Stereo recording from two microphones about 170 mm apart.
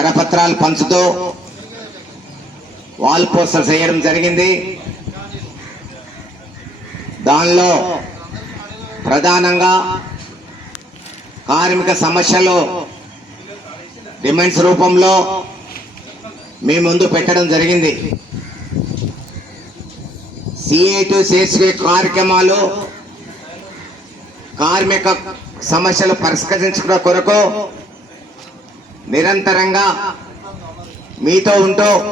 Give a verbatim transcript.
కరపత్రాలు పంచుతూ wall posters వేయడం జరిగింది. దానిలో ప్రధానంగా కార్మిక సమస్యలు డిమాండ్స్ రూపంలో మీ ముందు పెట్టడం జరిగింది. సిఏ టు సిఎస్కే కార్యక్రమాలు కార్మిక సమస్యలు పరిష్కరించుకున్న కొరకు నిరంతరంగా మీతో ఉంటూ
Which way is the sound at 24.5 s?
25° right (ahead or behind).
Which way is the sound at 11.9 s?
25° right (ahead or behind).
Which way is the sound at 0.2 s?
Centre (ahead or behind).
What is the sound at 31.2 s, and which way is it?
A man's voice, 25° right (ahead or behind).